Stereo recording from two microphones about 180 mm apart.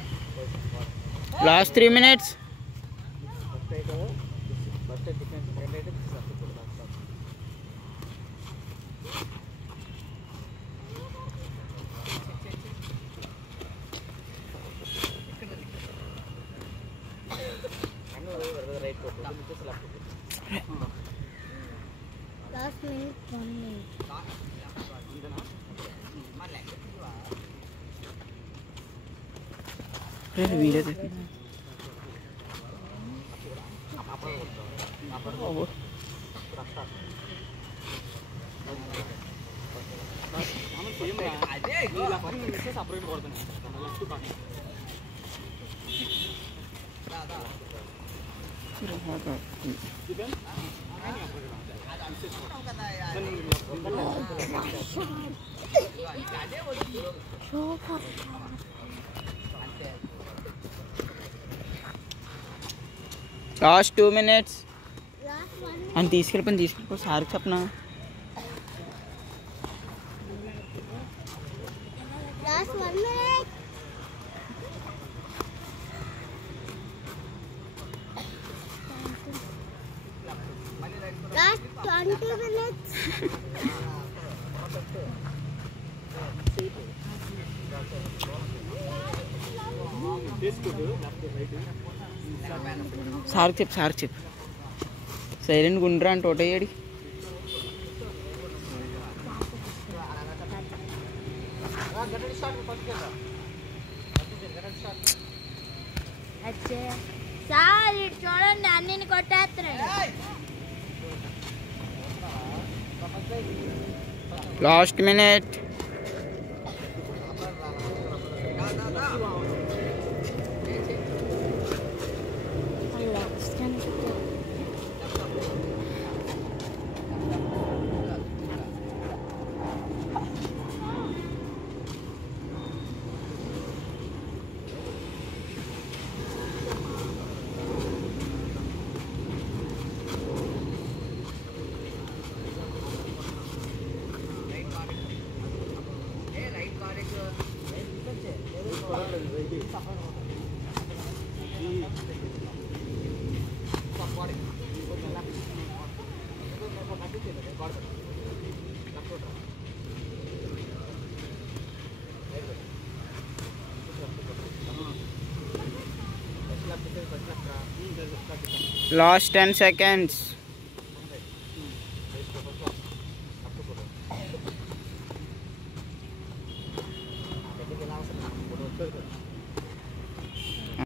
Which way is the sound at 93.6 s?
15° left (ahead or behind).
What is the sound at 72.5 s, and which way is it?
Children playing, 35° left (ahead or behind).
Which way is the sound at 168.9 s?
10° right (ahead or behind).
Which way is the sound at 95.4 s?
10° left (ahead or behind).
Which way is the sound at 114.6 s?
5° right (ahead or behind).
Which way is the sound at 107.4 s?
10° left (ahead or behind).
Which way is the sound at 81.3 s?
30° left (ahead or behind).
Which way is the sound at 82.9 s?
15° right (ahead or behind).